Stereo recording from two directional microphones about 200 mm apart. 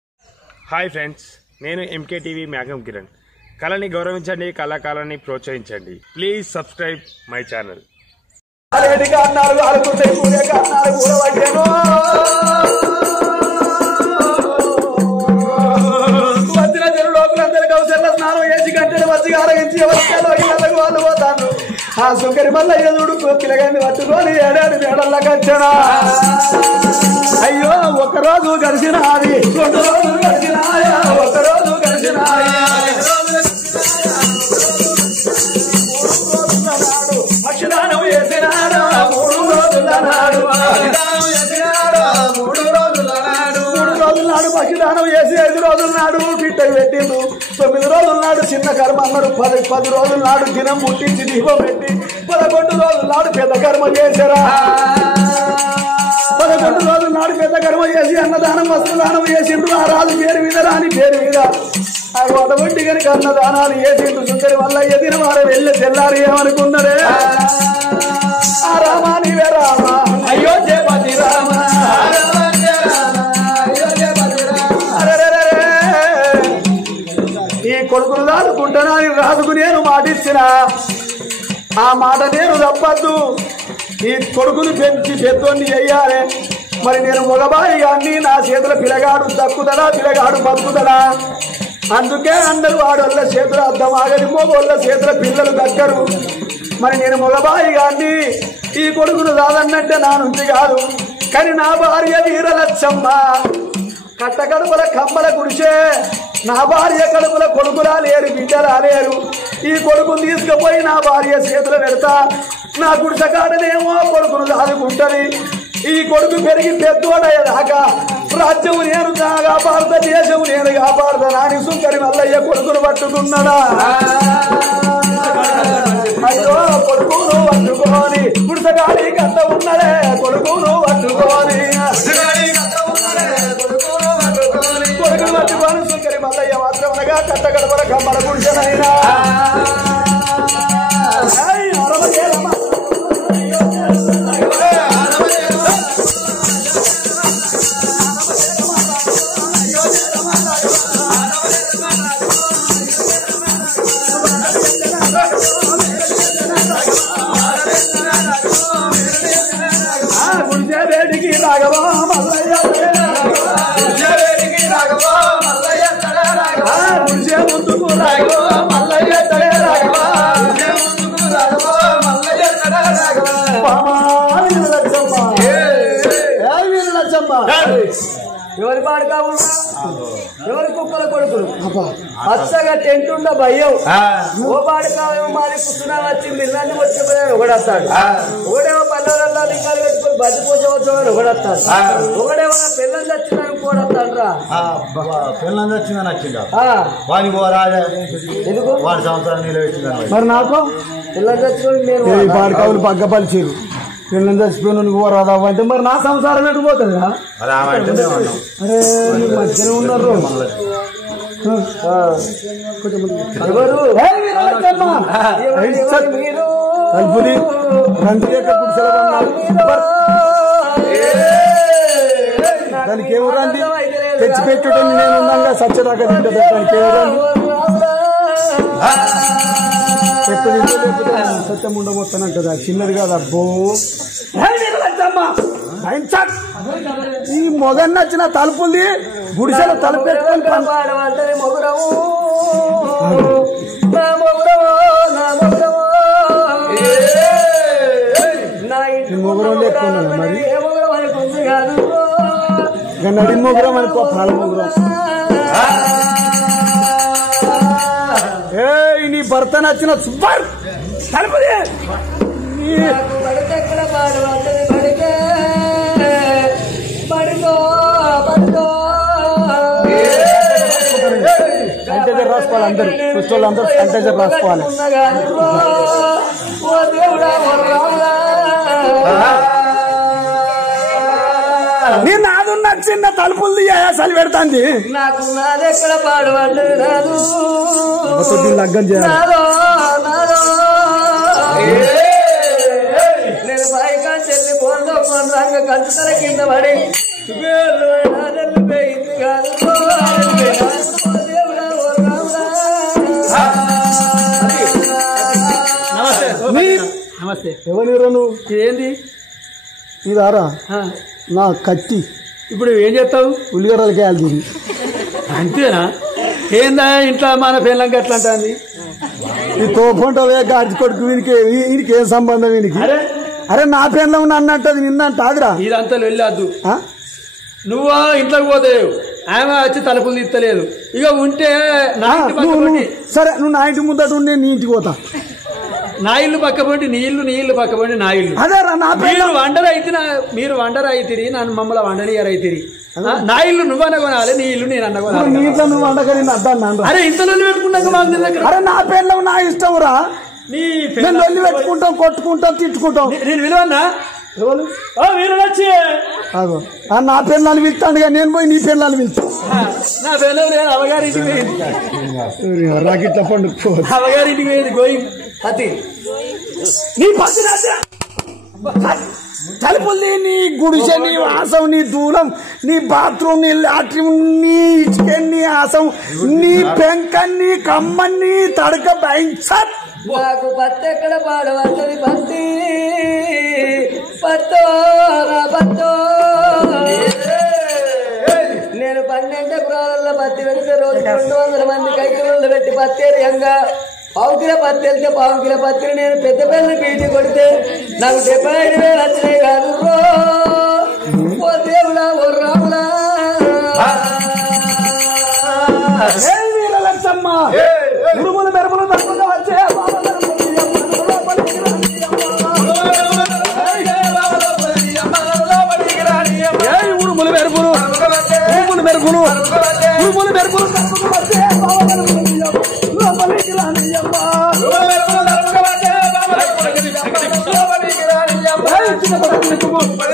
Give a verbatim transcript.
Hi friends, నేను MK TV Magnum Kiran. కళని గౌరవించండి, కళాకారాన్ని ప్రోత్సహించండి. Please subscribe my channel. ఆ సుంకరి మల్ల ఎదుడు పిల్లగాన్ని పట్టుకొని ఏడాడు మేడల్లా కచ్చనా. అయ్యో ఒకరోజు గడిచినాది, ఒక రోజు గడిచినాయా, ఒక రోజు గడిచినాయా. అక్షరానం వేసినాడా మూడు రోజుల నాడు, మూడు రోజుల నాడు మూడు రోజుల నాడు పక్షిదానం వేసి ఐదు రోజుల నాడు పిట్టకు పెట్టిండు. తొమ్మిది రోజుల నాడు చిన్న కర్మ అన్నాడు. పది పది రోజుల నాడు దినం ముట్టించి దీపం పెట్టి పదకొండు రోజుల నాడు పెద్ద కర్మ చేశారా. పదకొండు రోజుల నాడు పెద్ద కర్మ చేసి అన్నదానం వస్త్రదానం చేసిండు. ఆ రాజు పేరు మీద రాని పేరు మీద ఆ గొడవట్టి కనుక అన్నదానాలు చేసిండు. సుందరి వల్ల ఎదిన వారు వెళ్ళి తెల్లారు ఏమనుకున్నారే. ఆ రామా నీవే రామ అయోధ్యపతి రామ, ఈ కొడుకులు దాదుకుంటున్నా రాజుకు నేను మాటిచ్చిన ఆ మాట నేను తప్పద్దు. ఈ కొడుకులు పెంచి పెద్దోన్ని చెయ్యాలి. మరి నేను మొగబాయి అన్ని నా చేతుల పిల్లగాడు దక్కుదడా, పిల్లగాడు బతుకుదడా. అందుకే అందరూ ఆడోళ్ళ చేతుల అద్దం ఆగని, మొగోళ్ళ చేతుల పిల్లలు దక్కరు. మరి నేను మొగబాయి అన్ని ఈ కొడుకును రాదన్నట్టే నా నుంచి కాదు. కానీ నా భార్య వీరలచ్చమ్మ కట్ట కడుపుల కమ్మల గుడిసే. నా భార్య కడుపుల కొడుకులా లేరు, బిడ్డలా లేరు. ఈ కొడుకును తీసుకుపోయి నా భార్య చేతులు పెడతా. నా గుడిసె కాడనేమో కొడుకును దాదుకుంటది. ఈ కొడుకు పెరిగి పెద్దోడయ్యేదాకా రాజ్యం నేను కాపాడుతా, దేశం నేను కాపాడుతా. నాని సుంకరి మల్లయ్య కొడుకును పట్టుకున్నాడా. అయ్యో కొడుకును పట్టుకోని గుడిసెగాడి కట్ట ఉన్నదే, కొడుకును పట్టుకోని కొడుకును పట్టుకోని సుంకరి మల్లయ్య మాత్రం అనగా కట్ట గడపడ కమ్మల గుడిసెనైనా ఎవరి పాడుగా ఉన్నా ఎవరి కుక్కల కొడుకులు అచ్చగా టెంట్ ఉండ భయం. ఓ పాడుకావేమో మాది పుస్తున్నా వచ్చింది ఇలాంటి వచ్చిపోయాడు ఒకడొస్తాడు. ఒకడేమో పల్లెల్లో లింగాలు పెట్టుకుని బతి పోసవచ్చాడు ఒకడొస్తాడు. ఒకడేమో పిల్లలు చచ్చిన ఇంకోడొస్తాడు రా. పిల్లలు వచ్చిందని వచ్చిందా వాడికి ఓ రాజా ఎందుకు వాడి సంవత్సరాలు నిలబెట్టిందా. మరి నాకు పిల్లలు చచ్చుకొని నేను పాడుకావులు పగ్గ పలిచేరు పిల్లలు చచ్చిపోయిన నువ్వు రాదావు అంటే మరి నా సంసారం ఎట్టుకుపోతుంది. అరే మధ్యలో ఉన్నారు కల్పుని రండి దానికి ఏమో రండి తెచ్చి పెట్టడం నేను ఉన్నాగా సచ్చదాకా తింటే దానికి ఏమో రండి పెట్ట సత్యం ఉండబోతానంటదా చిన్నది కాదు అబ్బో ఈ మొగన్న వచ్చిన తలుపుల్ది గుడిసెలో తలుపు పెట్టుకొని మొగురం లేకున్నా మరి నడి మొగురం అనుకో పాల మొగురం ఏ నీ భర్త నచ్చిన సూపర్ తలుపుది శానిటైజర్ రాసుకోవాలి అందరూ చూస్తోళ్ళు అందరూ శానిటైజర్ రాసుకోవాలి నీ నాదున్న చిన్న తలుపులు చలి పెడతాంది నాకు నాది ఎక్కడ పాడబడ్డది రాదు లగ్గం చేయాలి నేను పైగా చెల్లి పోలో రంగ కంచుతల కింద పడి పోయింది కాదు నమస్తే ఎవరు నువ్వు ఏంది ఇదారా నా కత్తి ఇప్పుడు ఏం చేస్తావు ఉల్లిగడ్డలకి వెళ్ళాలి దీన్ని అంతేనా ఏందా ఇంట్లో మన పిల్లంకి ఎట్లా అంటుంది ఈ తోపుంటవే గాడి కొడుకు వీనికి వీనికి ఏం సంబంధం వీనికి అరే నా పేర్లో ఉన్న అన్నట్టు నిన్నంట ఆదిరా ఇదంతా వెళ్ళొద్దు నువ్వు ఇంట్లోకి పోతావు ఆమె వచ్చి తలుపులు తీస్తలేదు ఇక ఉంటే సరే నువ్వు నా ఇంటి ముందట ఉండి నీ ఇంటికి పోతా నా ఇల్లు పక్కబడి నీ ఇల్లు నీ ఇల్లు పక్కబడి నా ఇల్లు అదే మీరు వండర్ అయితే మీరు వండర్ అయితిరి నన్ను మమ్మల్ని వండనియర్ అయితిరి నా ఇల్లు నువ్వు అనగొనాలి నీ ఇల్లు నేను అనగొనాలి నీ ఇంట్లో నువ్వు వండగా నేను అద్దాను అరే ఇంత లొల్లి పెట్టుకున్నాక మాకు అరే నా పేర్లో నా ఇష్టం రా నీ నేను లొల్లి పెట్టుకుంటాం కొట్టుకుంటాం తిట్టుకుంటాం నేను విలువన్నా ఎవరు మీరు వచ్చి నా పిల్లలు పిలుస్తాడుగా నేను పోయి నీ పిల్లలు పిలుస్తాను నా పిల్లలు నేను అవగారింటికి పోయింది రాకెట్ల పండుగ అవగారింటికి పోయింది గోయింగ్ అతి నీ పసి తలుపుల్ని నీ గుడిసె నీ వాసం నీ దూరం నీ బాత్రూమ్ నీ లాట్రిన్ నీ చికెన్ నీ ఆసం నీ పెంకన్ని కమ్మన్ని తడక బైంచట్ నాకు పత్తి ఎక్కడ పాడవచ్చది పత్తి పత్తో నా పత్తో నేను పన్నెండు ఎకరాలలో పత్తి పెడితే రోజు రెండు వందల మంది కైకిలో పెట్టి పత్తేరియంగా పావు కిలో పత్తి వెళ్తే పావు కిలో పత్తిని నేను పెద్ద పెద్ద పీటి కొడితే నాకు డెబ్బై ఐదు వేలు వచ్చినాయి కాదు ఓ దేవుడా ఓ రాములా లచ్చమ్మ ఉరుములు మెరుపులు తక్కువగా వచ్చే ఉరుములు మెరుపులు ఉరుములు మెరుపులు ఉరుములు మెరుపులు తక్కువగా వచ్చే లోపలికి రానియమ్మ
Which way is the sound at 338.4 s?
15° right (ahead or behind).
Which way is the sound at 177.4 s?
Centre (ahead or behind).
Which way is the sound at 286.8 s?
Centre (ahead or behind).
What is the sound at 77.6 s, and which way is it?
A man's voice, 5° right (ahead or behind).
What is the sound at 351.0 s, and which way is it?
A man's voice, 15° right (ahead or behind).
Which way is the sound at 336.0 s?
5° right (ahead or behind).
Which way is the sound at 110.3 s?
5° right (ahead or behind).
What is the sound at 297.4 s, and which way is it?
Music, centre (ahead or behind).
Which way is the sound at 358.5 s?
15° right (ahead or behind).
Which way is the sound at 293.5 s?
Centre (ahead or behind).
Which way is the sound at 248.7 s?
10° right (ahead or behind).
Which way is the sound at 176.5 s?
20° left (ahead or behind).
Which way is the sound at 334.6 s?
20° right (ahead or behind).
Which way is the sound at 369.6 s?
20° right (ahead or behind).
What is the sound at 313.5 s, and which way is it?
Speech, 20° right (ahead or behind).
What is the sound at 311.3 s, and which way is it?
Speech, 20° right (ahead or behind).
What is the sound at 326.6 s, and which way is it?
A man's voice, 15° right (ahead or behind).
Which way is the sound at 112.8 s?
5° right (ahead or behind).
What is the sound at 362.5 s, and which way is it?
A man's voice, 45° right (ahead or behind).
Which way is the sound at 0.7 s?
Centre (ahead or behind).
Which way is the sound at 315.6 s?
5° right (ahead or behind).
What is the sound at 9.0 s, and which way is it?
Music, 5° right (ahead or behind).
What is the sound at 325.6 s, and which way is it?
A man's voice, 5° right (ahead or behind).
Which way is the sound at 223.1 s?
15° right (ahead or behind).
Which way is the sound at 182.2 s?
10° right (ahead or behind).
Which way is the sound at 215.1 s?
5° right (ahead or behind).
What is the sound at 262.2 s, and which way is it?
Music, 10° right (ahead or behind).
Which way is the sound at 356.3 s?
15° right (ahead or behind).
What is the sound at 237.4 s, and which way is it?
Speech, 15° right (ahead or behind).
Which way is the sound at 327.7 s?
Centre (ahead or behind).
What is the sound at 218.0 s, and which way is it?
Music, 10° right (ahead or behind).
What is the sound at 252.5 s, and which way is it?
A man's voice, 10° right (ahead or behind).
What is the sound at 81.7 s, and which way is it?
A man's voice, 5° right (ahead or behind).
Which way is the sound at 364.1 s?
10° right (ahead or behind).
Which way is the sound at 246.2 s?
5° right (ahead or behind).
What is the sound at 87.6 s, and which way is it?
A man's voice, 5° right (ahead or behind).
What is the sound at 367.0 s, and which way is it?
Speech, 20° right (ahead or behind).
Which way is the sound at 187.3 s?
10° right (ahead or behind).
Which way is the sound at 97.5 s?
5° right (ahead or behind).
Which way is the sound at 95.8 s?
5° right (ahead or behind).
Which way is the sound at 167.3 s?
Centre (ahead or behind).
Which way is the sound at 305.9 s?
10° right (ahead or behind).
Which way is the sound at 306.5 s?
25° right (ahead or behind).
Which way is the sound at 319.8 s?
15° right (ahead or behind).